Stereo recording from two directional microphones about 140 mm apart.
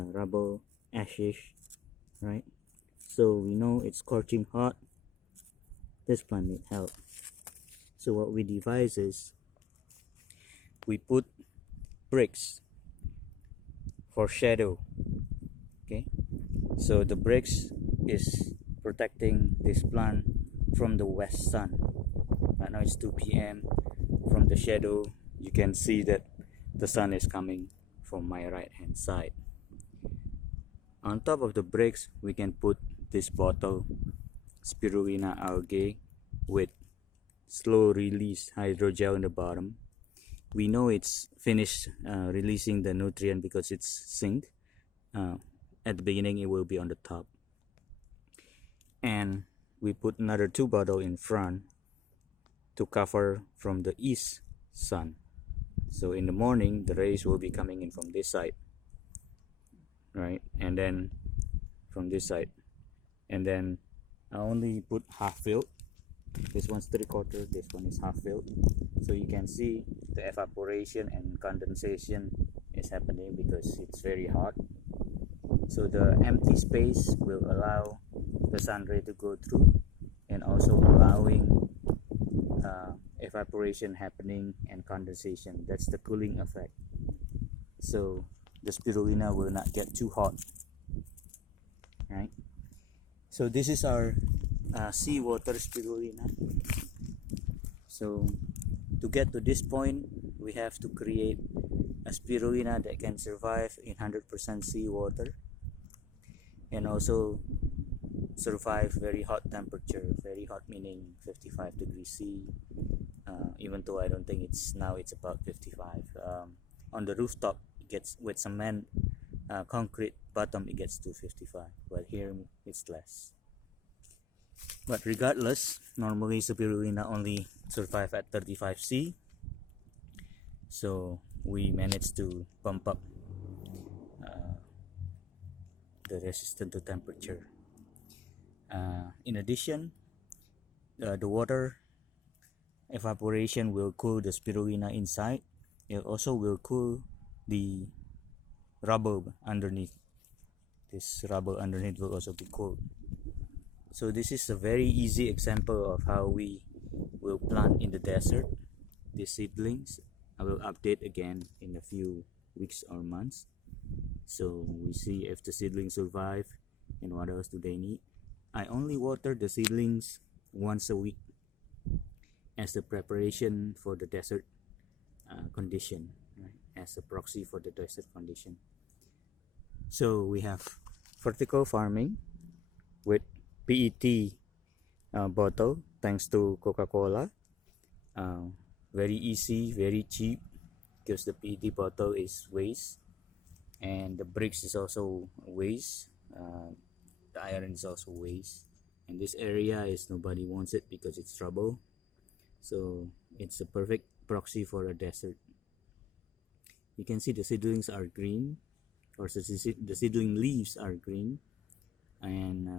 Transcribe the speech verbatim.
rubber ashes, right? So we know it's scorching hot. This plant needs help. So what we devise is we put bricks for shadow. Okay, so the bricks is protecting this plant from the west sun. Right now it's two P M From the shadow you can see that the sun is coming from my right hand side. On top of the bricks we can put this bottle, Spirulina algae, with slow release hydrogel in the bottom. We know it's finished uh, releasing the nutrient because it's synced. Uh, at the beginning it will be on the top, and we put another two bottle in front to cover from the east sun. So in the morning the rays will be coming in from this side, right, and then from this side, and then I only put half filled. This one's three quarters, this one is half filled. So you can see the evaporation and condensation is happening because it's very hot. So the empty space will allow the sun ray to go through, and also allowing uh, evaporation happening and condensation. That's the cooling effect. So the spirulina will not get too hot, right? So this is our uh, seawater spirulina. So to get to this point we have to create a spirulina that can survive in one hundred percent seawater and also survive very hot temperature. Very hot meaning fifty-five degrees C, uh, even though I don't think it's now it's about fifty-five. Um, on the rooftop it gets, with cement uh, concrete bottom, it gets to fifty-five, but here it's less. But regardless, normally spirulina only survive at thirty-five C, so we managed to bump up uh, the resistance to temperature. Uh, in addition, uh, the water evaporation will cool the spirulina inside. It also will cool the rubber underneath. This rubber underneath will also be cooled. So this is a very easy example of how we will plant in the desert these seedlings. I will update again in a few weeks or months, so we see if the seedlings survive and what else do they need. I only water the seedlings once a week as the preparation for the desert uh, condition, right? As a proxy for the desert condition. So we have vertical farming with P E T uh, bottle, thanks to Coca-Cola. Uh, very easy, very cheap, because the P E T bottle is waste, and the bricks is also waste. Uh, the iron is also waste, and this area is nobody wants it because it's trouble. So it's a perfect proxy for a desert. You can see the seedlings are green, or the seedling leaves are green, and uh,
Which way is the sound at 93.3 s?
30° right (ahead or behind).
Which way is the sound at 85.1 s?
30° right (ahead or behind).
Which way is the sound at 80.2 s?
20° right (ahead or behind).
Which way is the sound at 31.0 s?
Centre (ahead or behind).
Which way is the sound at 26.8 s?
10° left (ahead or behind).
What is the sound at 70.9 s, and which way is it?
Speech, 20° right (ahead or behind).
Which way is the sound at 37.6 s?
5° right (ahead or behind).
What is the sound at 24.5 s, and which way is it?
Speech, 5° right (ahead or behind).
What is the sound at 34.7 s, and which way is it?
Speech, 10° right (ahead or behind).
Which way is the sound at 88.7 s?
25° right (ahead or behind).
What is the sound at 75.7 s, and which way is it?
Speech, 25° right (ahead or behind).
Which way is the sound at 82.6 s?
20° right (ahead or behind).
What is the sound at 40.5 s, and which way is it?
Speech, 10° right (ahead or behind).